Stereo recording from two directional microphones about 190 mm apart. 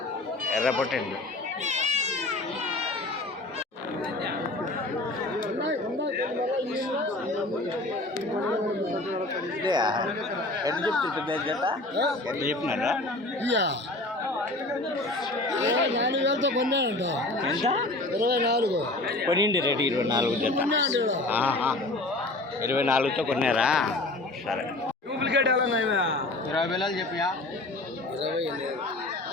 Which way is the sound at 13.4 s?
70° right (ahead or behind).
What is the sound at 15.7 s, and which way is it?
Speech, 75° right (ahead or behind).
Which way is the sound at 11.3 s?
30° right (ahead or behind).